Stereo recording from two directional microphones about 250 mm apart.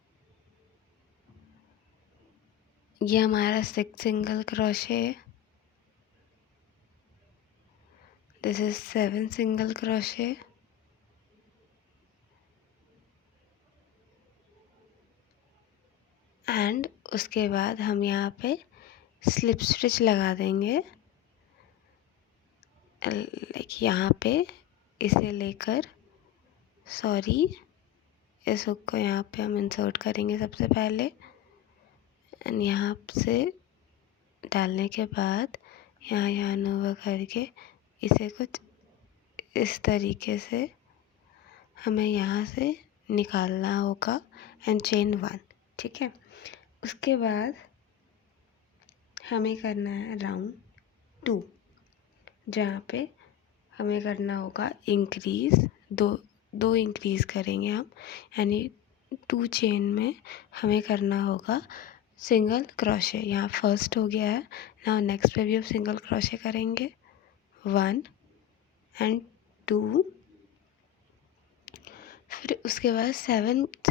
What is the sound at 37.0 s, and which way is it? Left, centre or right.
Speech, left.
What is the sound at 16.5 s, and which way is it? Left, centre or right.
A woman's voice, left.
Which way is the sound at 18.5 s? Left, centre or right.
Left.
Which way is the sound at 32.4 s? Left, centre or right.
Left.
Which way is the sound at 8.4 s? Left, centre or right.
Left.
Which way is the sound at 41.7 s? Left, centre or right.
Left.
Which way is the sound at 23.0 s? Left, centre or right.
Left.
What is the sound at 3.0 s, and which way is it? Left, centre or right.
A woman's voice, left.